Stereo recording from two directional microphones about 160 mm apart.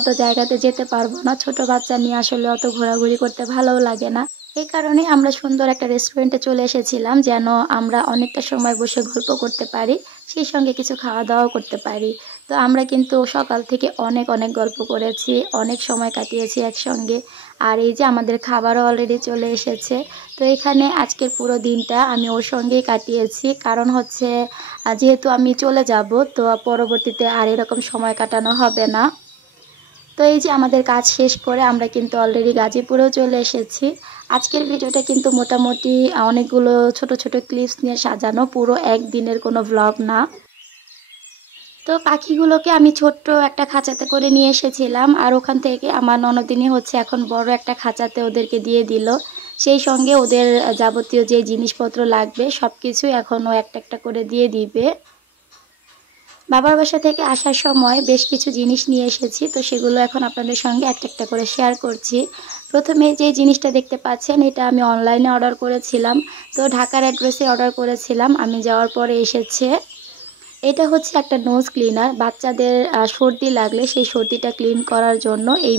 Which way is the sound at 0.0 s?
35° right (ahead or behind).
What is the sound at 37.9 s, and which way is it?
Speech, 35° right (ahead or behind).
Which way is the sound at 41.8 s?
45° right (ahead or behind).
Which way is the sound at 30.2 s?
30° right (ahead or behind).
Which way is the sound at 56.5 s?
45° right (ahead or behind).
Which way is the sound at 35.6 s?
20° right (ahead or behind).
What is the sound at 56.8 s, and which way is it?
Speech, 40° right (ahead or behind).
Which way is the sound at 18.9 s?
35° right (ahead or behind).